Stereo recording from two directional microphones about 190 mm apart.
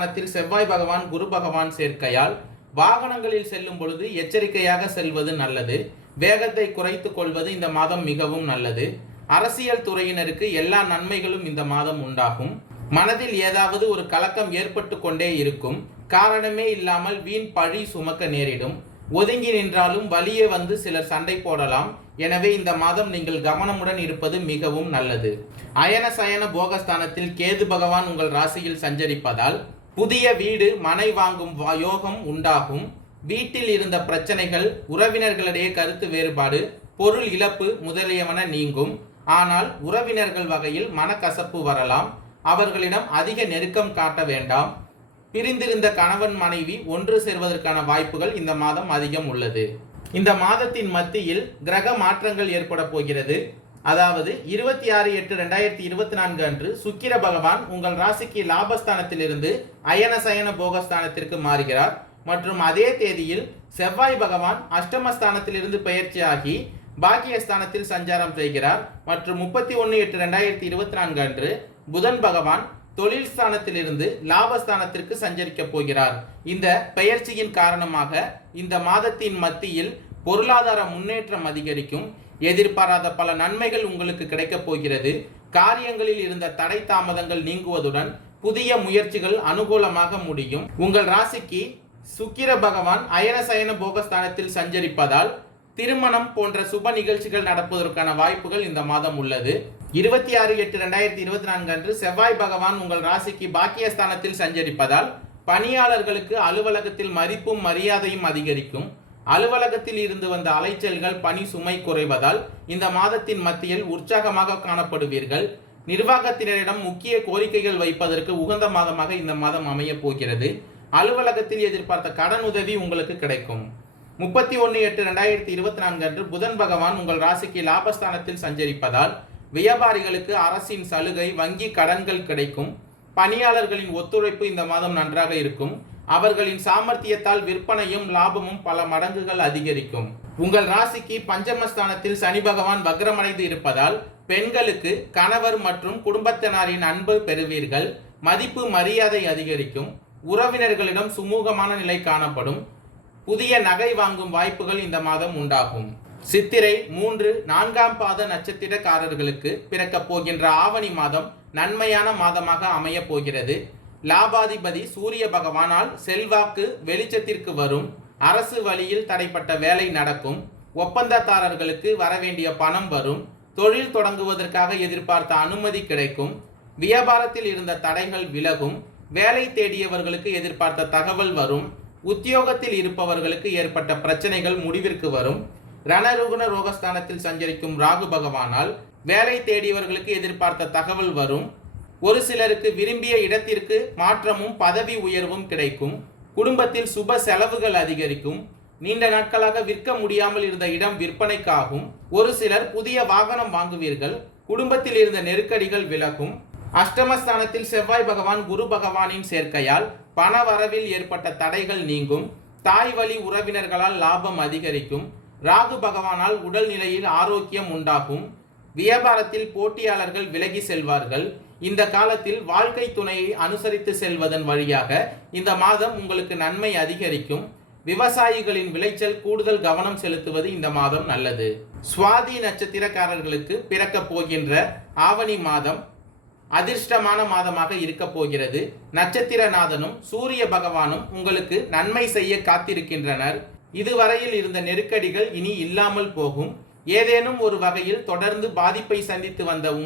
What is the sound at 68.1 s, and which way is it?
Speech, 45° left (ahead or behind).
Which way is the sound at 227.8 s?
45° left (ahead or behind).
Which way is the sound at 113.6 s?
45° left (ahead or behind).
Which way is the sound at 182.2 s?
45° left (ahead or behind).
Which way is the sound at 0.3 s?
45° left (ahead or behind).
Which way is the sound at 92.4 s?
45° left (ahead or behind).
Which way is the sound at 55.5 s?
40° left (ahead or behind).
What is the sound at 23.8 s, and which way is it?
Speech, 45° left (ahead or behind).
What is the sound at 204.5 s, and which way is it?
Speech, 50° left (ahead or behind).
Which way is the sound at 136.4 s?
50° left (ahead or behind).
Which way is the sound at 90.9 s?
45° left (ahead or behind).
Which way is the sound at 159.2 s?
50° left (ahead or behind).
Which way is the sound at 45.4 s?
45° left (ahead or behind).